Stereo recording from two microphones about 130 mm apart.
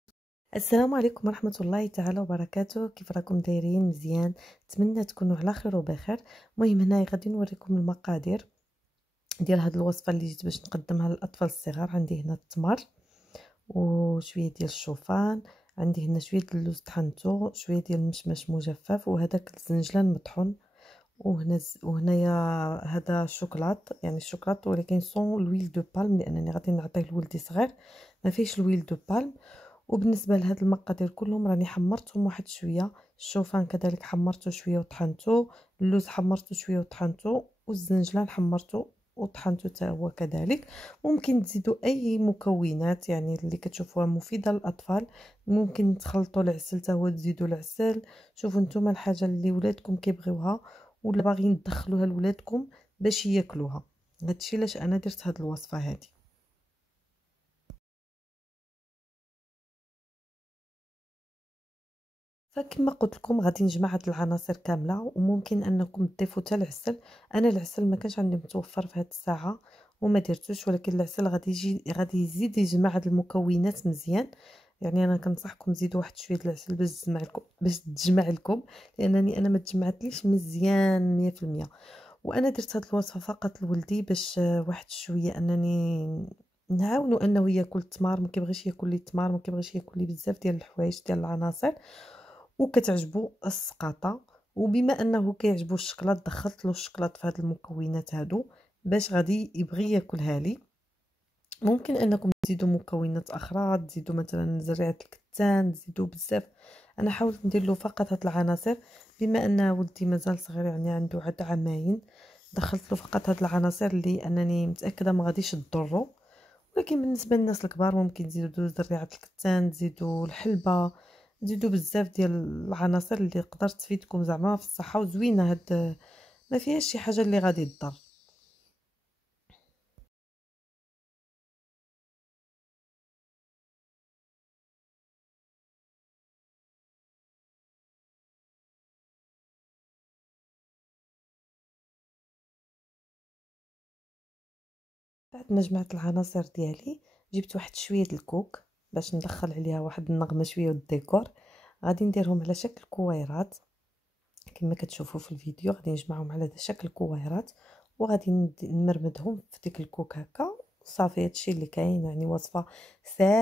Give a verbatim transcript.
السلام عليكم ورحمة الله تعالى وبركاته. كيف راكم دايرين؟ مزيان، نتمنى تكونوا على خير وبخير. المهم هنايا غادي نوريكم المقادير ديال هاد الوصفه اللي جيت باش نقدمها للاطفال الصغار. عندي هنا التمر وشويه ديال الشوفان، عندي هنا شويه ديال اللوز طحنتو، شويه ديال المشماش مجفف، وهذاك الزنجلان مطحون، وهنا وهنايا هذا الشوكولات، يعني الشوكولات ولكن سون لويل دو بالم، لانني غادي نعطيه لولدي صغير ما فيهش لويل دو بالم. وبالنسبه لهاد المقادير كلهم راني حمرتهم واحد شويه، الشوفان كذلك حمرته شويه وطحنته، اللوز حمرته شويه وطحنته، والزنجلان حمرته وطحنته حتى هو كذلك. ممكن تزيدوا اي مكونات يعني اللي كتشوفوها مفيده للاطفال، ممكن تخلطوا العسل حتى هو تزيدوا العسل. شوفوا نتوما الحاجه اللي ولادكم كيبغيوها ولا باغيين تدخلوها لولادكم باش ياكلوها. هادشي علاش انا درت هاد الوصفه هذه. فكما قلت لكم غادي نجمع هاد العناصر كامله، وممكن انكم تضيفوا حتى العسل. انا العسل ما كانش عندي متوفر في هاد الساعه وما درتوش، ولكن العسل غادي يجي غادي يزيد يجمع هاد المكونات مزيان. يعني انا كنصحكم زيدوا واحد شويه العسل باش تجمع لكم باش تجمع لكم، لانني انا ما تجمعتليش مزيان مية في المية. وانا درت هاد الوصفه فقط لولدي باش واحد شويه انني نعاونو انه ياكل التمر، ما كيبغيش ياكل لي التمر، ما كيبغيش ياكل لي بزاف ديال الحوايج ديال العناصر، وكتعجبو السقاطه. وبما انه كيعجبو الشكلاط دخلت له الشكلاط في هاد المكونات هادو باش غادي يبغي ياكلها لي. ممكن انكم تزيدوا مكونات اخرى، تزيدوا مثلا زريعه الكتان، تزيدوا بزاف. انا حاولت ندير له فقط هاد العناصر، بما ان ولدي مازال صغير يعني عنده عاد عامين، دخلت له فقط هاد العناصر اللي انني متاكده ما غاديش تضرو. ولكن بالنسبه للناس الكبار ممكن تزيدوا زريعه الكتان، تزيدوا الحلبه، تزيدوا بزاف ديال العناصر اللي قدرت تفيدكم زعما في الصحه وزوينه. هاد ما فيهاش شي حاجه اللي غادي تضر. بعد ما جمعت العناصر ديالي جبت واحد شويه الكوك باش ندخل عليها واحد النغمه شويه والديكور. غادي نديرهم على شكل كويرات كما كتشوفوا في الفيديو، غادي نجمعهم على شكل كويرات وغادي نمرمدهم في ديك الكوك هكا صافي. هادشي اللي كاين، يعني وصفه سهله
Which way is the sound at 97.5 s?
20° left (ahead or behind).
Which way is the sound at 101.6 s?
15° left (ahead or behind).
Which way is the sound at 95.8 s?
5° left (ahead or behind).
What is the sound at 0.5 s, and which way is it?
Speech, centre (ahead or behind).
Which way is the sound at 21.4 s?
5° left (ahead or behind).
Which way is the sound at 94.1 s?
20° left (ahead or behind).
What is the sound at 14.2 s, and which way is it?
Speech, 5° right (ahead or behind).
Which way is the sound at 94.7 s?
5° left (ahead or behind).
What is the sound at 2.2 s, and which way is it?
Speech, 10° left (ahead or behind).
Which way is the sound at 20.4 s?
25° left (ahead or behind).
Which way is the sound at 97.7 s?
5° left (ahead or behind).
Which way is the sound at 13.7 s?
10° left (ahead or behind).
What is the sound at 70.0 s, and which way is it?
Speech, centre (ahead or behind).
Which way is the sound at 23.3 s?
10° left (ahead or behind).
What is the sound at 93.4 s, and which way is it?
Speech, 5° left (ahead or behind).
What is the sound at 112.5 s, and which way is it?
A woman's voice, centre (ahead or behind).